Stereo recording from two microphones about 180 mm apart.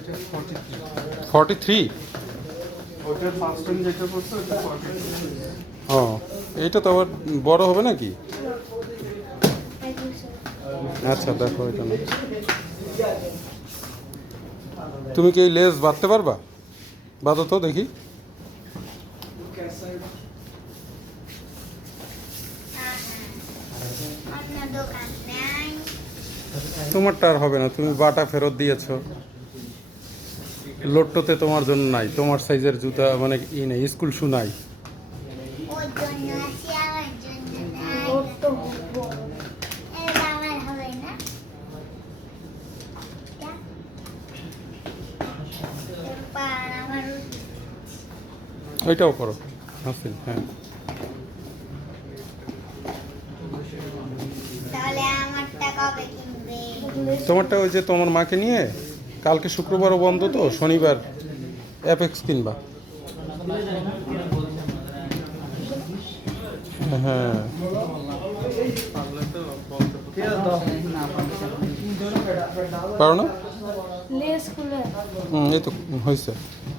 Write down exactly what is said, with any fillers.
Forty three ওটার first time যেটা করছে ওটা ফর্টি থ্রি। ও এইটা তো আবার বড় হবে নাকি? আচ্ছা দেখো এখানে তুমি কি এই লেস বাঁধতে পারবা? বাঁধো তো দেখি। তোমারটা আর হবে না, তুমি বাটা ফেরত দিয়েছো। লোট্টোতে তোমার জন্য নাই, তোমার সাইজের জুতা মানে ই নেই, স্কুল শু নাই। ওইটাও করো হাসিল। হ্যাঁ তোমারটা ওই যে তোমার মাকে নিয়ে কালকে শুক্রবারও বন্ধ তো, শনিবার অ্যাপেক্স কিনবা। হ্যাঁ পারো না? এই তো হয়েছে।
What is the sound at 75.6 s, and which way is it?
Speech, 15° left (ahead or behind).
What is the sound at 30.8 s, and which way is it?
Speech, 15° left (ahead or behind).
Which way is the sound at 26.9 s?
15° left (ahead or behind).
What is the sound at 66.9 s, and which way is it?
Speech, 15° left (ahead or behind).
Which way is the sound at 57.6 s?
20° left (ahead or behind).